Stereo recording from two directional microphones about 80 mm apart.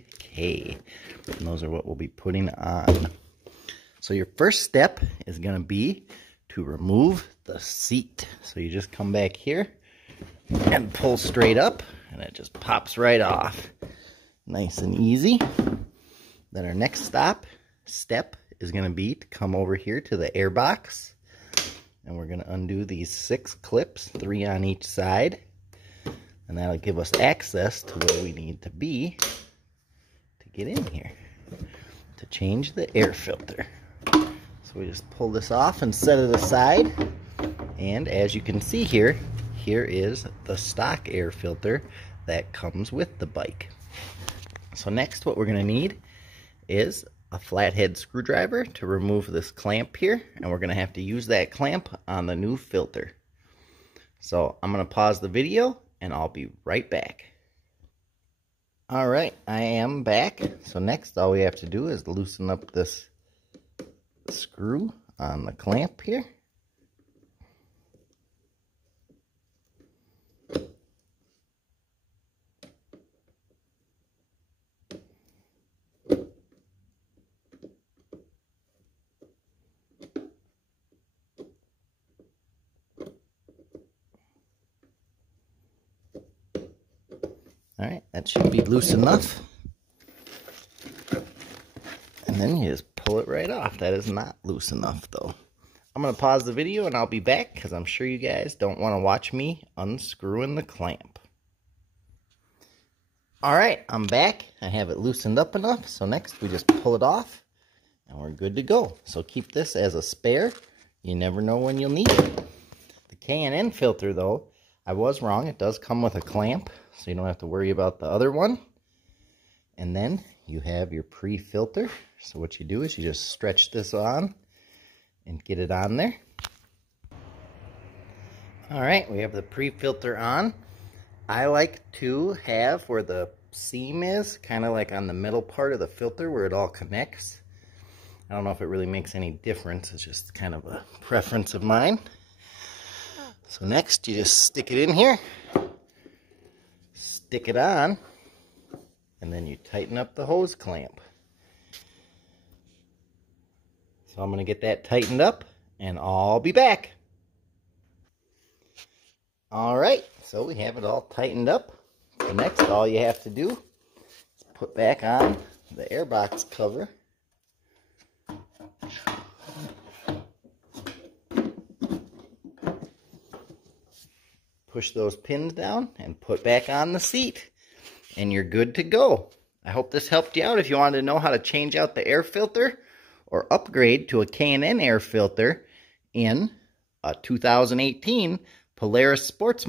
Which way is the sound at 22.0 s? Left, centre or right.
Centre.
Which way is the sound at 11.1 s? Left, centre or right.
Centre.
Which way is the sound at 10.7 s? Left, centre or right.
Right.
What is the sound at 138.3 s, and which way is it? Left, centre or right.
Speech, centre.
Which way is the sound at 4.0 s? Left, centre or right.
Right.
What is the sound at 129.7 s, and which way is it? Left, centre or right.
Speech, centre.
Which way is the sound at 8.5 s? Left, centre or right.
Right.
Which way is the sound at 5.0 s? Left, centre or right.
Right.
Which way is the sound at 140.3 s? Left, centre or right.
Right.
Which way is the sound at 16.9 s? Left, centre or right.
Right.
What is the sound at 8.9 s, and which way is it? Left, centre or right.
Speech, centre.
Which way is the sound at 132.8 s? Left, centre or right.
Right.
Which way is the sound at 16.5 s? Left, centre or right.
Right.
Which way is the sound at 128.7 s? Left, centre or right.
Right.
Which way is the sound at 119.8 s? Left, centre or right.
Right.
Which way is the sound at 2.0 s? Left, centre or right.
Right.